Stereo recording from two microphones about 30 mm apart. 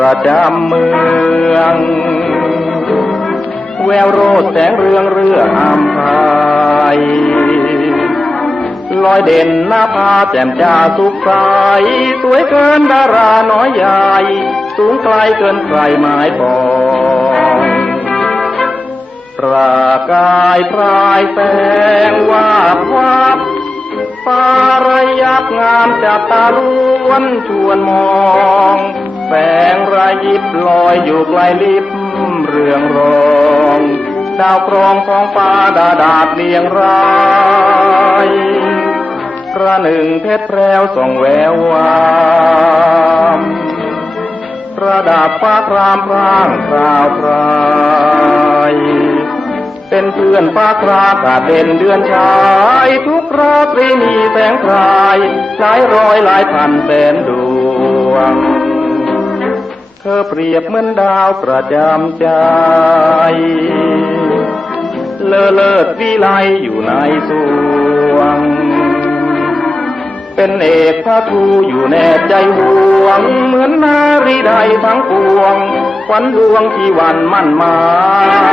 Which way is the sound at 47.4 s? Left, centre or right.
Left.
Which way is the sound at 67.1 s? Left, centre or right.
Left.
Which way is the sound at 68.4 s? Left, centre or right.
Left.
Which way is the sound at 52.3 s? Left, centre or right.
Centre.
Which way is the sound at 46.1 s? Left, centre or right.
Left.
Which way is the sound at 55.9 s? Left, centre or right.
Centre.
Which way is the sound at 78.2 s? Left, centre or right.
Centre.